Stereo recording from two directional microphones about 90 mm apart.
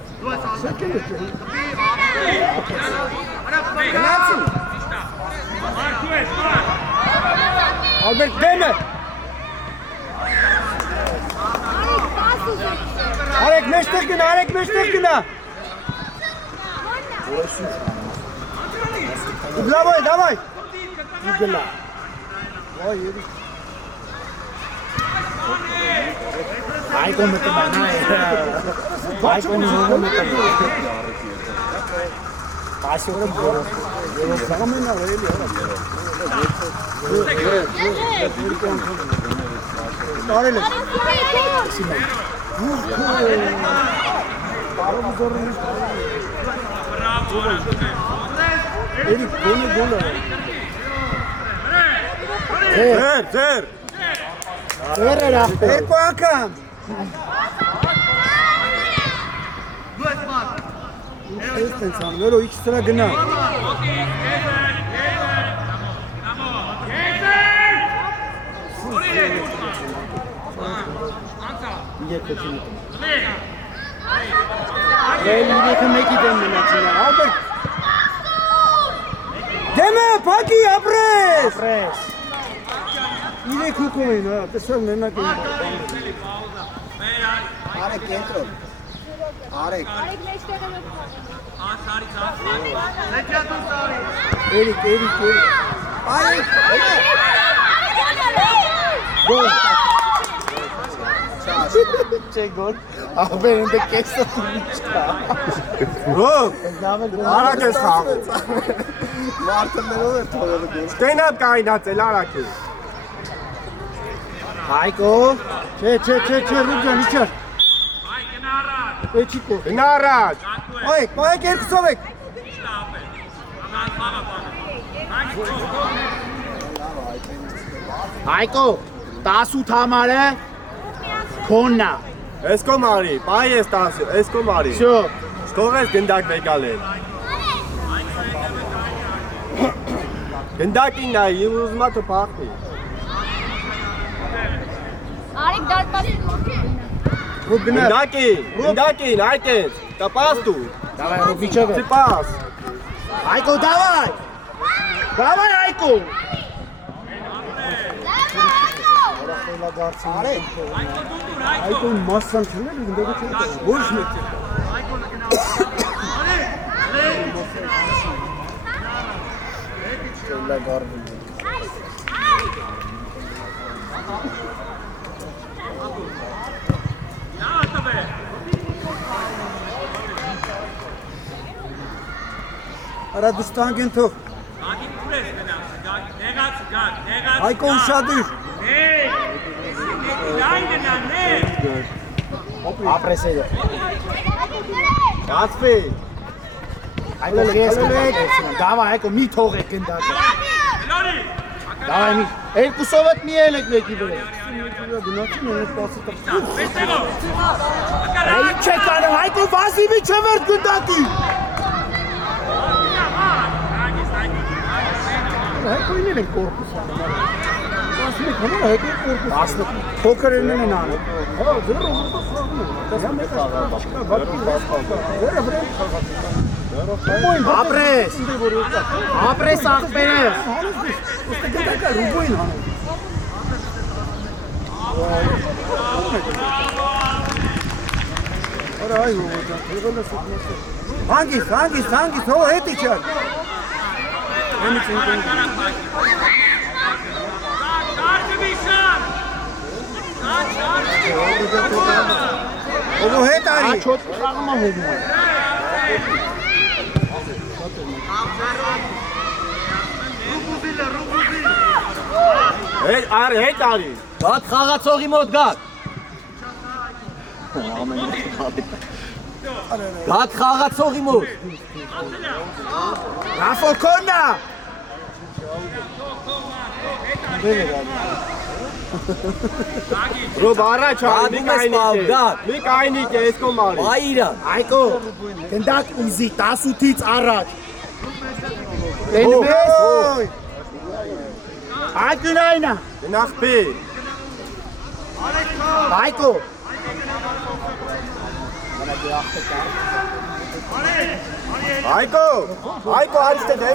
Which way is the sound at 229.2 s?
20° left (ahead or behind).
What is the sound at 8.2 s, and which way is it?
Speech, 20° left (ahead or behind).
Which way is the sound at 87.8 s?
35° left (ahead or behind).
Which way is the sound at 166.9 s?
25° right (ahead or behind).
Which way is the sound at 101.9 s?
35° left (ahead or behind).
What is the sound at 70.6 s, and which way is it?
Speech, centre (ahead or behind).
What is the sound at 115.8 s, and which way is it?
Speech, 25° left (ahead or behind).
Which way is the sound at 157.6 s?
35° right (ahead or behind).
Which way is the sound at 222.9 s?
20° left (ahead or behind).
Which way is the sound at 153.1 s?
40° left (ahead or behind).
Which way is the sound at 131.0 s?
25° left (ahead or behind).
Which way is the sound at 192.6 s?
35° left (ahead or behind).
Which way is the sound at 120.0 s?
5° right (ahead or behind).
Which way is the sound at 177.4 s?
35° right (ahead or behind).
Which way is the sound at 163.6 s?
25° left (ahead or behind).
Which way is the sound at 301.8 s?
35° right (ahead or behind).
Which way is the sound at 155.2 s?
40° left (ahead or behind).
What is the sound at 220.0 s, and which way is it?
Speech, 30° left (ahead or behind).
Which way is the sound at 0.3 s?
5° left (ahead or behind).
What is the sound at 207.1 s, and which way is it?
Speech, 40° left (ahead or behind).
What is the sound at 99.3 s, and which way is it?
Speech, 20° left (ahead or behind).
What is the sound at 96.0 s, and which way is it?
Speech, 30° left (ahead or behind).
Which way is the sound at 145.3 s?
10° left (ahead or behind).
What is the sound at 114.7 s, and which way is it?
Speech, 35° left (ahead or behind).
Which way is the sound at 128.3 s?
10° right (ahead or behind).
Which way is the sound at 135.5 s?
20° right (ahead or behind).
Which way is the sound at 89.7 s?
35° left (ahead or behind).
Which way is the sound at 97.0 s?
25° left (ahead or behind).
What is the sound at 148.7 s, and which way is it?
Speech, 20° left (ahead or behind).